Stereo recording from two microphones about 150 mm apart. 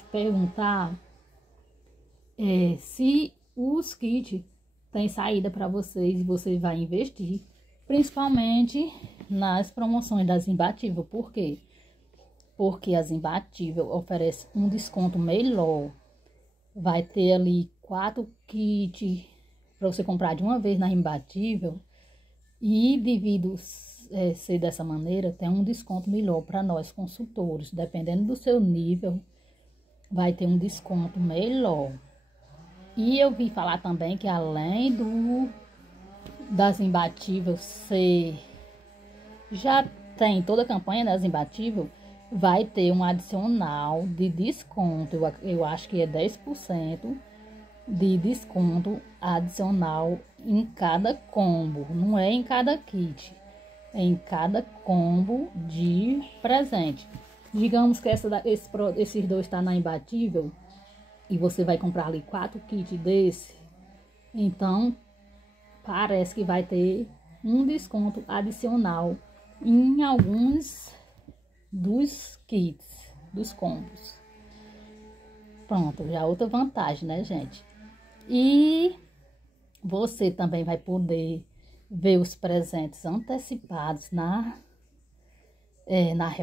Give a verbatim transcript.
perguntar é, se os kits têm saída para vocês e você vai investir, principalmente nas promoções das imbatíveis. Por quê? Porque as imbatíveis oferecem um desconto melhor. Vai ter ali quatro kits para você comprar de uma vez na imbatível. E devido é, ser dessa maneira, tem um desconto melhor para nós consultores. Dependendo do seu nível, vai ter um desconto melhor. E eu vi falar também que além do das imbatíveis ser... Já tem toda a campanha das imbatíveis, vai ter um adicional de desconto. Eu, eu acho que é dez por cento de desconto adicional em cada combo. Não é em cada kit, é em cada combo de presente. Digamos que essa, esse, esses dois está na imbatível e você vai comprar ali quatro kits desse. Então, parece que vai ter um desconto adicional em alguns dos kits, dos combos. Pronto, já outra vantagem, né, gente? E você também vai poder ver os presentes antecipados na, é, na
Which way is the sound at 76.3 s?
35° left (ahead or behind).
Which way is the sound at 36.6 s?
35° left (ahead or behind).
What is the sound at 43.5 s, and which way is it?
Speech, 35° left (ahead or behind).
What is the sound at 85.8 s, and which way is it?
Speech, 30° left (ahead or behind).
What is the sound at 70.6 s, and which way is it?
Speech, 35° left (ahead or behind).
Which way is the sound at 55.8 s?
35° left (ahead or behind).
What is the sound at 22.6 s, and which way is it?
A woman's voice, 35° left (ahead or behind).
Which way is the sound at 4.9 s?
40° left (ahead or behind).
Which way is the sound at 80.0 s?
35° left (ahead or behind).